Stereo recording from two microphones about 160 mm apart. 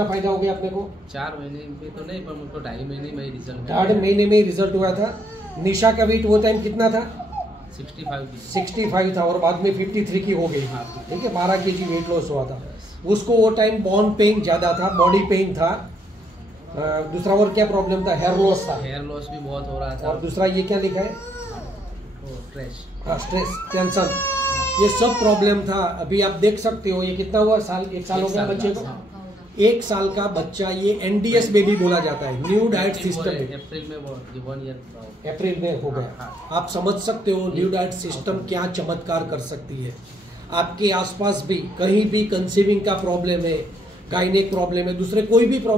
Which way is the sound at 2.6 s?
5° right (ahead or behind).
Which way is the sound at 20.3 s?
20° right (ahead or behind).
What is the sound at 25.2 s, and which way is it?
A woman's voice, 25° right (ahead or behind).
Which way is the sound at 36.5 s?
25° right (ahead or behind).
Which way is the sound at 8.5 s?
20° right (ahead or behind).